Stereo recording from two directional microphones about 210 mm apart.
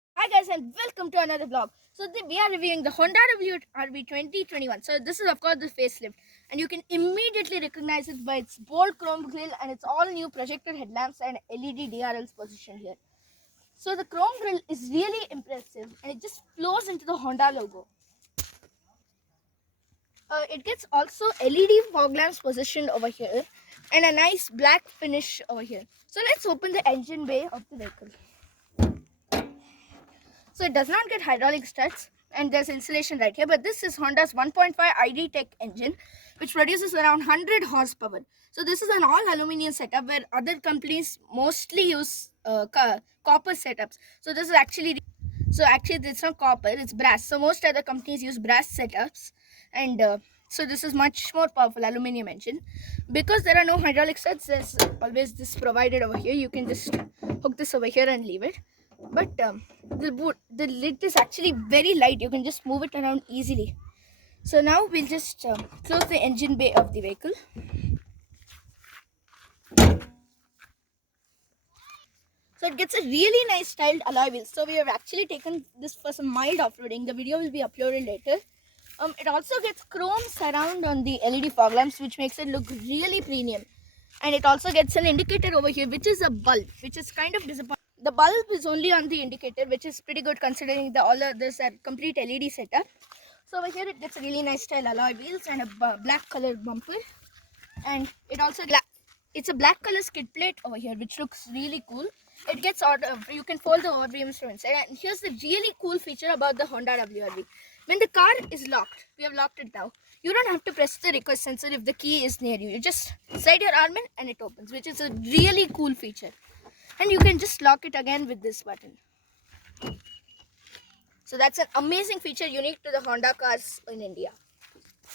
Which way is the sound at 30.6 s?
40° right (ahead or behind).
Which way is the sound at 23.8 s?
50° left (ahead or behind).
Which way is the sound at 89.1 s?
45° right (ahead or behind).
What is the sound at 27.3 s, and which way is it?
Speech, 5° right (ahead or behind).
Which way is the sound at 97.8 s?
25° left (ahead or behind).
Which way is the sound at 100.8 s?
40° left (ahead or behind).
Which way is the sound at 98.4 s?
45° left (ahead or behind).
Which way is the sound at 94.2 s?
45° left (ahead or behind).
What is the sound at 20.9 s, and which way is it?
Speech, 30° left (ahead or behind).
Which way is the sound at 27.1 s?
5° left (ahead or behind).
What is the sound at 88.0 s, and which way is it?
A woman's voice, 15° right (ahead or behind).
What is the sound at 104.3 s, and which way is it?
Speech, 50° left (ahead or behind).